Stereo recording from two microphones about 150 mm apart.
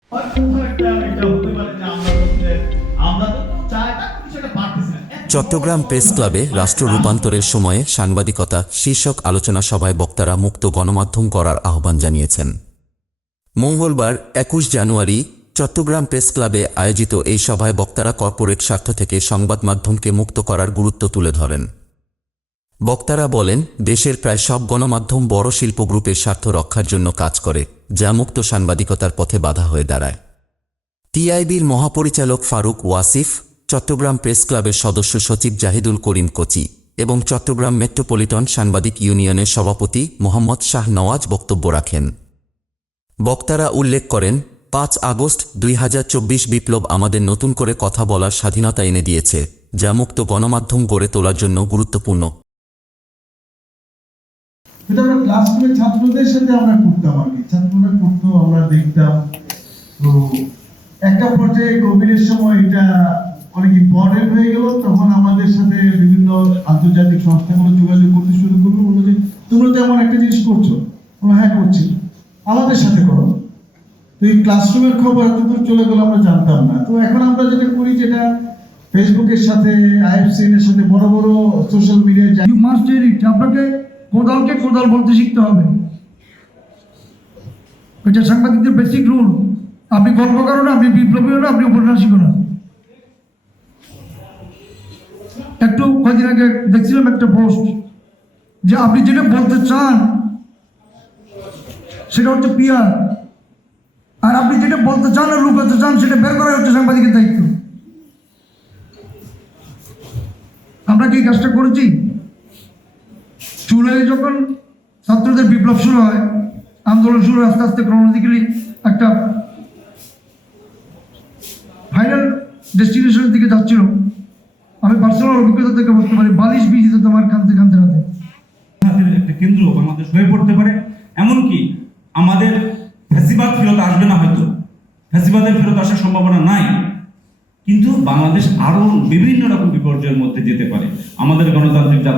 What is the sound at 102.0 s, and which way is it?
A man's voice, 10° left (ahead or behind).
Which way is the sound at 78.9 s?
35° right (ahead or behind).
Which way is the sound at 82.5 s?
10° right (ahead or behind).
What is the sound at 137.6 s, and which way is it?
A man's voice, 50° right (ahead or behind).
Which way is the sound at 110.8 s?
Centre (ahead or behind).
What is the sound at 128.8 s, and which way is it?
Speech, centre (ahead or behind).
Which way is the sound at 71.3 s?
40° right (ahead or behind).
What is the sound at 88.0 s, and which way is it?
Speech, 5° right (ahead or behind).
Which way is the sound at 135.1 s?
50° right (ahead or behind).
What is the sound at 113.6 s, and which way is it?
A man's voice, centre (ahead or behind).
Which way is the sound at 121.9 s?
Centre (ahead or behind).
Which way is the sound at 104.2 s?
15° left (ahead or behind).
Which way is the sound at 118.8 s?
Centre (ahead or behind).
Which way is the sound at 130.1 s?
50° right (ahead or behind).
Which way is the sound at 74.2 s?
40° right (ahead or behind).